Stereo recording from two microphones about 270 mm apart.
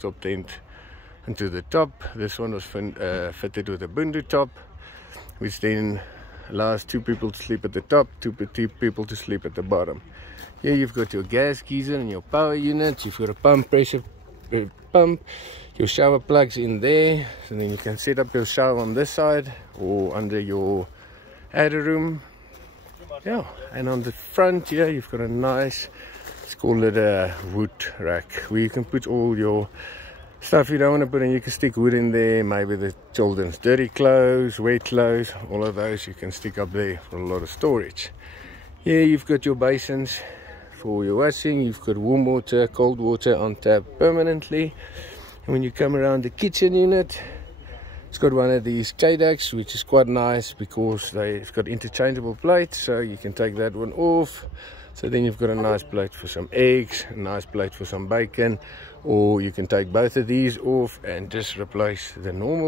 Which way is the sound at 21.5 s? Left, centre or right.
Centre.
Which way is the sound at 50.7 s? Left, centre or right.
Right.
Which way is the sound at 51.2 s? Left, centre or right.
Centre.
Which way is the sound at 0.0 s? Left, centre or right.
Centre.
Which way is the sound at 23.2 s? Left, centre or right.
Centre.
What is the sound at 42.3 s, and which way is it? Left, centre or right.
Speech, centre.